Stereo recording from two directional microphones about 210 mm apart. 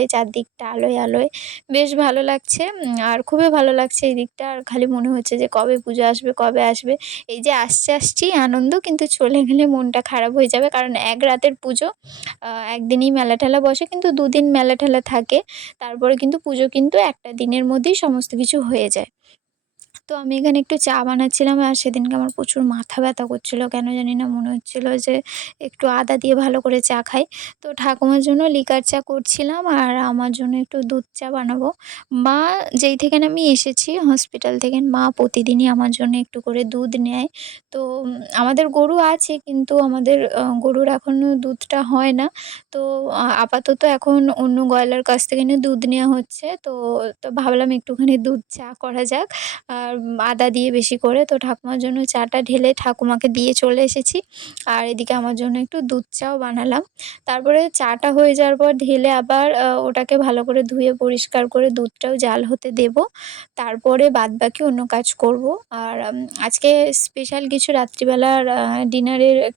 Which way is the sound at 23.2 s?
30° right (ahead or behind).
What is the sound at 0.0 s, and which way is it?
A woman's voice, 30° right (ahead or behind).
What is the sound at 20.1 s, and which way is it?
A woman's voice, 35° right (ahead or behind).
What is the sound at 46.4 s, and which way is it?
A woman's voice, 30° right (ahead or behind).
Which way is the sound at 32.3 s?
40° right (ahead or behind).